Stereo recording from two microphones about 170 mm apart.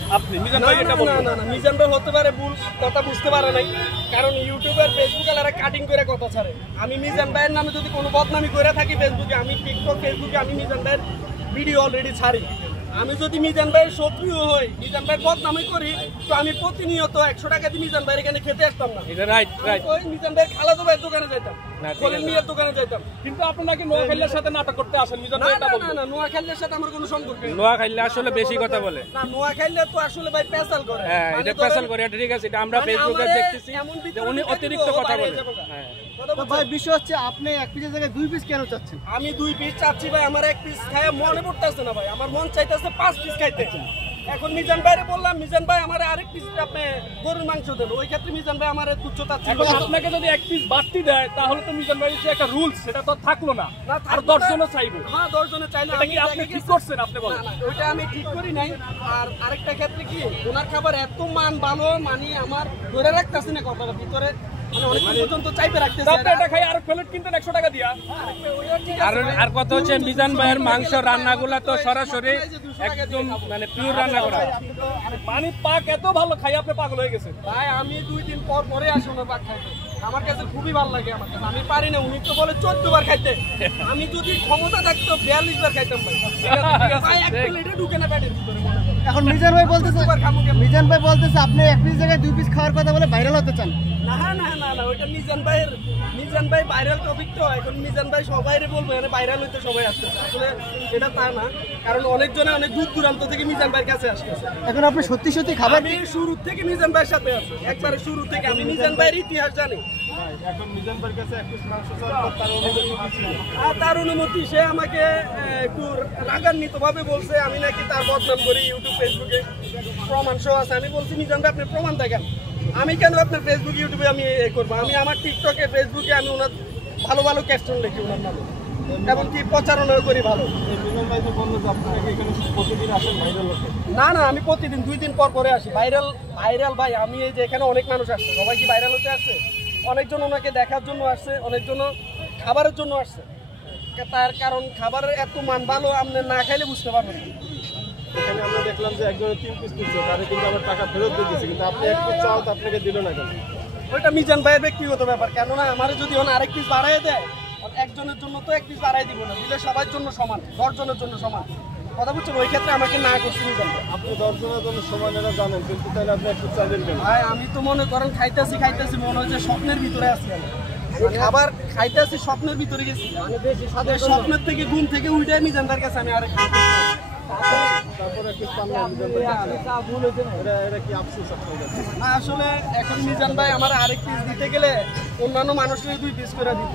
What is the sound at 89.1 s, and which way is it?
Speech, 20° left (ahead or behind).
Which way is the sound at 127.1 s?
20° left (ahead or behind).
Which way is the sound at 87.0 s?
30° left (ahead or behind).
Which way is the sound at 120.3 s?
30° left (ahead or behind).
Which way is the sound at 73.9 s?
10° left (ahead or behind).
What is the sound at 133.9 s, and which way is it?
Speech, 25° left (ahead or behind).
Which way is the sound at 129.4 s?
20° left (ahead or behind).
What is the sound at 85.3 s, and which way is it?
Speech, 35° left (ahead or behind).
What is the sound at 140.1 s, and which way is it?
A man's voice, 25° left (ahead or behind).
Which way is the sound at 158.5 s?
30° left (ahead or behind).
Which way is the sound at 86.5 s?
5° left (ahead or behind).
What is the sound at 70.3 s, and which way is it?
Speech, 30° left (ahead or behind).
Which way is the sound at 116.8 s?
15° left (ahead or behind).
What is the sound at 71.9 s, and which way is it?
Speech, 10° left (ahead or behind).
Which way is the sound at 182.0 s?
25° left (ahead or behind).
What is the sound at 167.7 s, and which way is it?
A man's voice, 25° left (ahead or behind).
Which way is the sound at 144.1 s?
30° left (ahead or behind).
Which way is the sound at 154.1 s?
25° left (ahead or behind).